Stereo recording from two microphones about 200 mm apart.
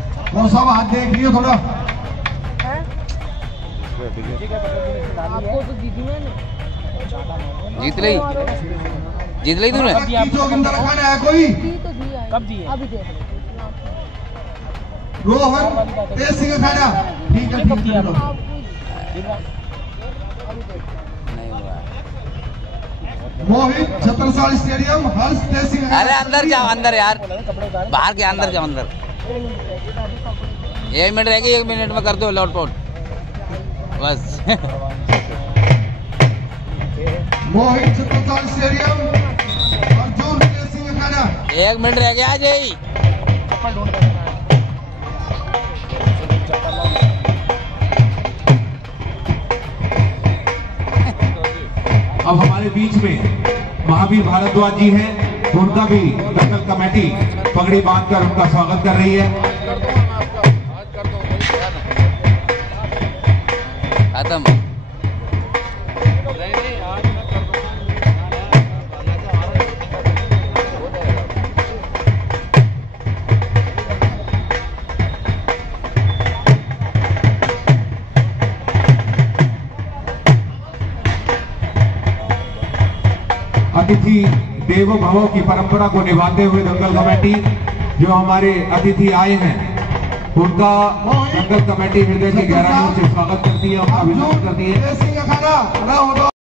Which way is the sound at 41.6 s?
25° left (ahead or behind).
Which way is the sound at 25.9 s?
20° left (ahead or behind).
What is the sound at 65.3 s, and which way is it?
Music, 45° right (ahead or behind).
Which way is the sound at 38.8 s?
40° right (ahead or behind).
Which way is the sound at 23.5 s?
35° right (ahead or behind).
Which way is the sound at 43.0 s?
40° right (ahead or behind).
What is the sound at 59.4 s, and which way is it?
Music, 45° right (ahead or behind).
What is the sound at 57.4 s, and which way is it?
Music, 40° right (ahead or behind).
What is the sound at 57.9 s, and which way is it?
Music, 30° right (ahead or behind).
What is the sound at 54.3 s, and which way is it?
A man's voice, 30° right (ahead or behind).